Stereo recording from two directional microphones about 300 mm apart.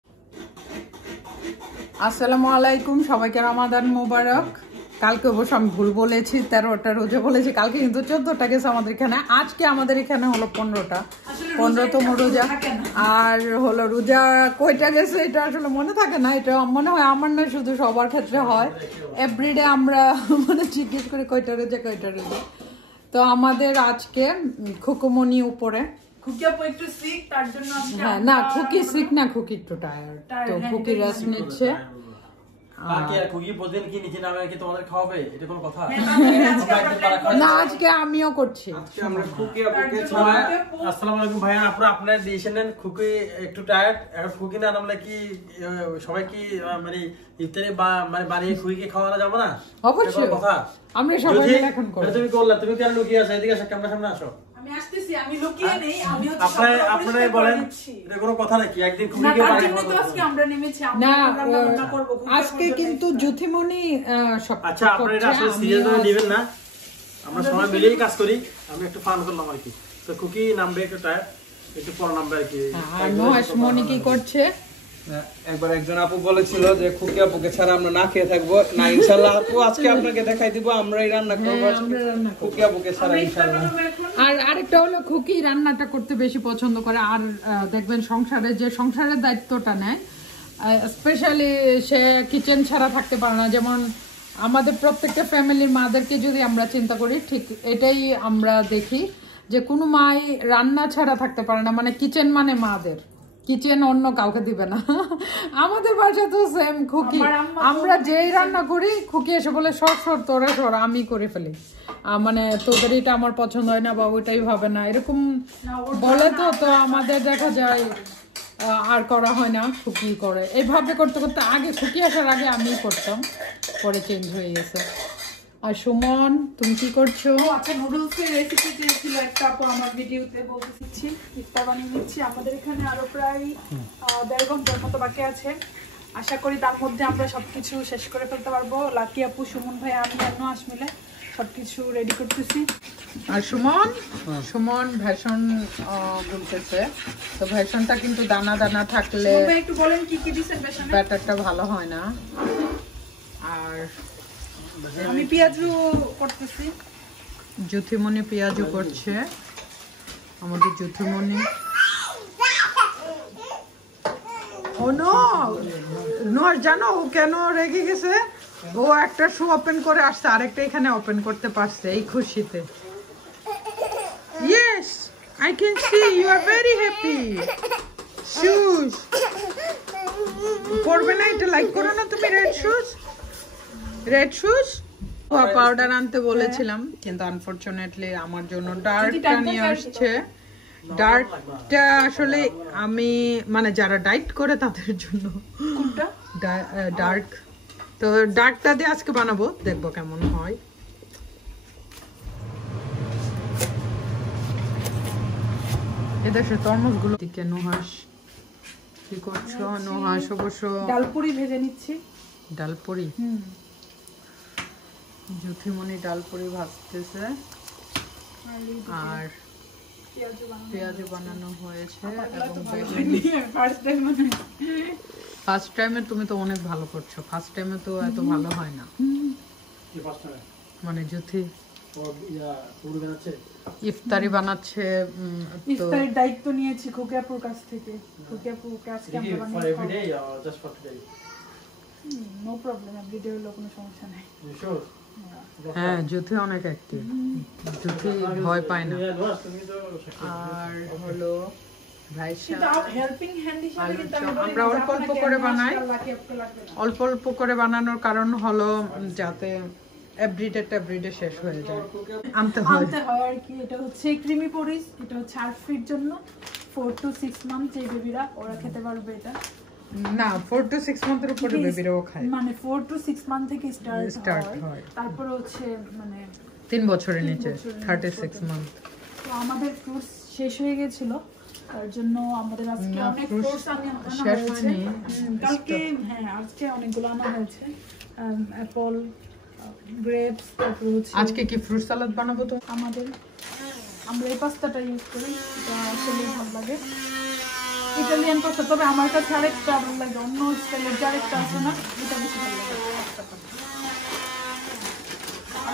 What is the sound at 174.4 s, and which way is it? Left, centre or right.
A child's voice, centre.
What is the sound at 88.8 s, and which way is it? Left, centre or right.
Speech, left.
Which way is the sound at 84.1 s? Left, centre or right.
Centre.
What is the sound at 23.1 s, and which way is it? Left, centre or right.
Speech, centre.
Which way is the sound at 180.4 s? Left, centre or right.
Centre.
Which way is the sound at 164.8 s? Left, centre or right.
Centre.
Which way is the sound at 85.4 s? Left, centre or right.
Left.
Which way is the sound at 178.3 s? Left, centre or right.
Centre.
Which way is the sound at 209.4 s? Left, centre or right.
Centre.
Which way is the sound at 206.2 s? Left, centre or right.
Centre.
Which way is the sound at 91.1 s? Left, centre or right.
Centre.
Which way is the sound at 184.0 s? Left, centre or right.
Centre.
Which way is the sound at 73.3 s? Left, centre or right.
Left.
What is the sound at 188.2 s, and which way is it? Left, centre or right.
Speech, centre.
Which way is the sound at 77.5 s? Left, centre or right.
Right.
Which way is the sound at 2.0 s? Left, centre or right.
Centre.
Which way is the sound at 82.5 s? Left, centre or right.
Right.